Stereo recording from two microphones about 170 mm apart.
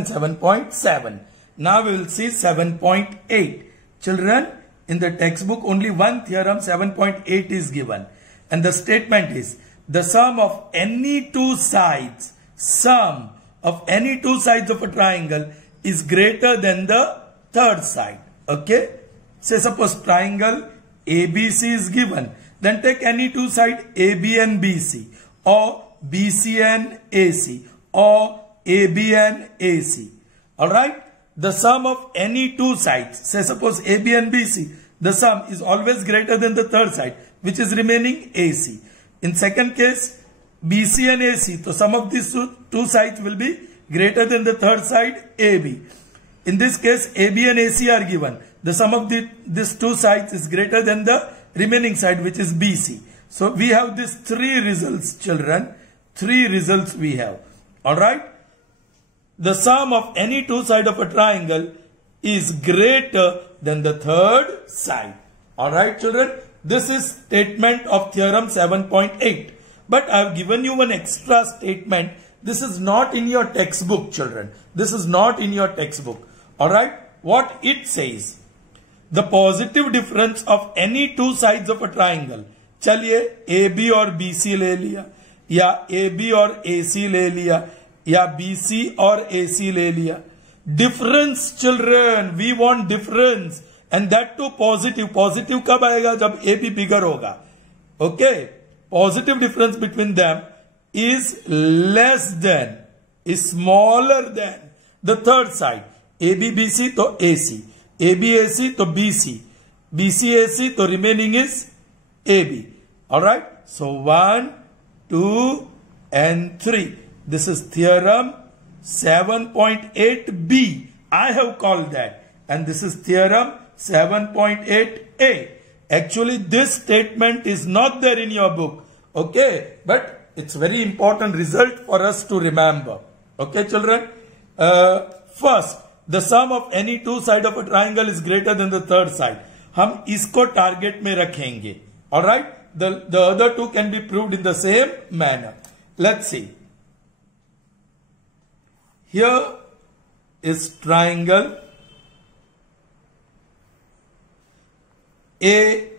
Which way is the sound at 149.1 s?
45° right (ahead or behind).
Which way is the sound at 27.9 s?
65° right (ahead or behind).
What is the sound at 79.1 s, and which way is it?
Speech, 50° right (ahead or behind).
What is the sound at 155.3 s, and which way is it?
A man's voice, 45° right (ahead or behind).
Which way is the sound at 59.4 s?
45° right (ahead or behind).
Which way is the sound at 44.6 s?
65° right (ahead or behind).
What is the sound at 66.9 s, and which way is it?
A man's voice, 40° right (ahead or behind).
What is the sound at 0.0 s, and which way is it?
Speech, 30° right (ahead or behind).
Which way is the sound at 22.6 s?
60° right (ahead or behind).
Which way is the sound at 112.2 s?
40° right (ahead or behind).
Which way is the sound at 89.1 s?
45° right (ahead or behind).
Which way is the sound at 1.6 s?
40° right (ahead or behind).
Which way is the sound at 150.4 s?
40° right (ahead or behind).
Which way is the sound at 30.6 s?
45° right (ahead or behind).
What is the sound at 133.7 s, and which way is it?
A man's voice, 35° right (ahead or behind).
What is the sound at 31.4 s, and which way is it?
A man's voice, 35° right (ahead or behind).